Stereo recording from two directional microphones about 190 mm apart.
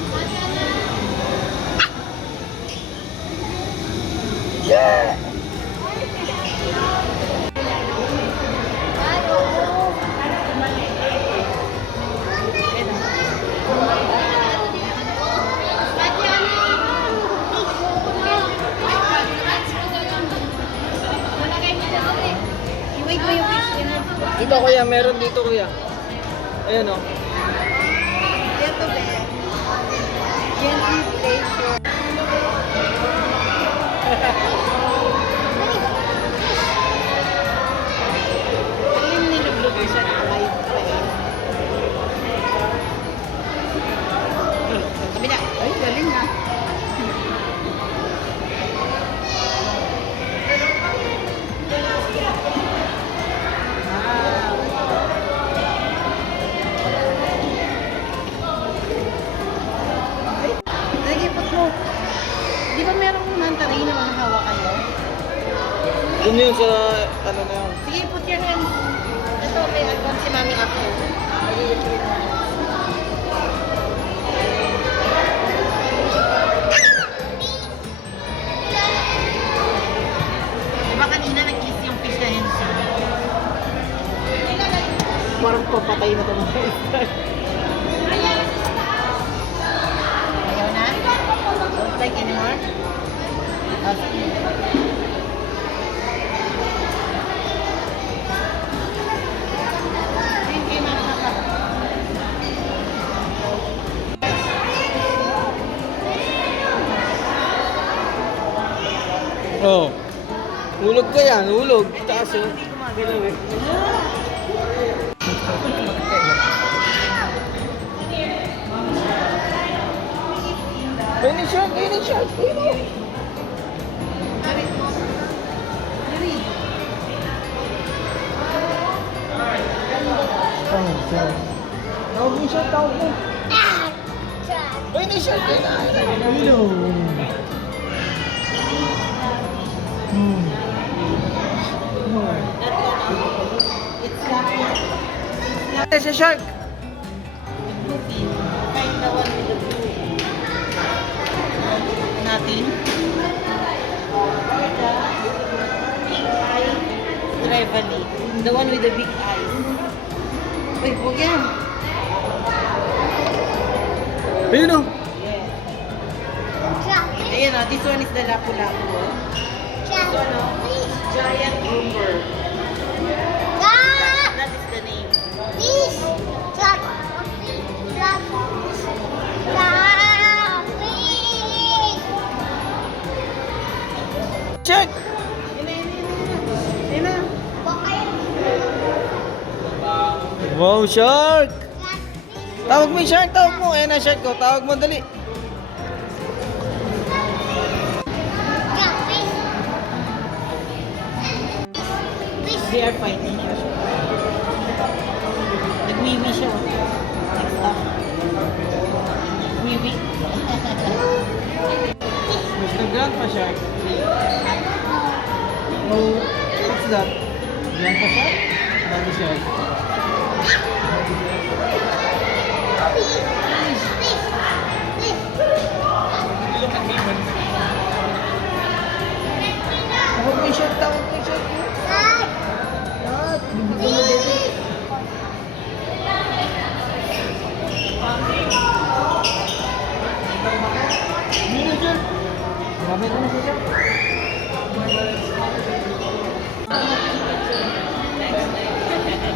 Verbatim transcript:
Dito kuya, meron dito kuya. Ayan o. Ito ba? Gently place your... Ayun nilublog siya na live play. Sabi na, ay galing na. Di ba merong mantarin na mga hawakan mo? Yun yun sa ano na yun. Sige, put your hands. Ito, may agwan si Mami ako. Diba kanina nag-kiss yung fish na hands? Parang papatay na ito mga isa. Don't like anymore? Okay. Thank you, Mama Papa. Oh. Hulog ka yan, hulog. Taas yun. Finish shot, finish shot, finish! Tawag mo siya, tawag mo! Finish shot, finish! Hello! Hmm. It's a shark! Find the one with the blue. Natin or the big eye trevally, the one with the big eyes. Wait, huwag yan. Ayun o. Yeah. Ayun o, this one is the lapu-lapu. This one o, giant grouper. That is the name. This lapu. Check! Wow, shark! Tawag mo yung shark, tawag mo. Ayan na shark ko, tawag mo, dali. They are fighting. Nag-wiwi siya. Wiwi. Mas nag-grandpa shark. Oh, what's that? Grandpa shark? Baby shark. Look at me, man. Tawag mo yung shark, tawag mo yung shark. Gamit mo na siya.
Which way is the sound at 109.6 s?
30° left (ahead or behind).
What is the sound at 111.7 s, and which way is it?
Speech, 50° left (ahead or behind).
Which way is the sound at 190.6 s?
15° left (ahead or behind).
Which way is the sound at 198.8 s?
30° left (ahead or behind).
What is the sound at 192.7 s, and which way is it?
Speech, 20° left (ahead or behind).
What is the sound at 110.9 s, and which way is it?
Speech, 30° left (ahead or behind).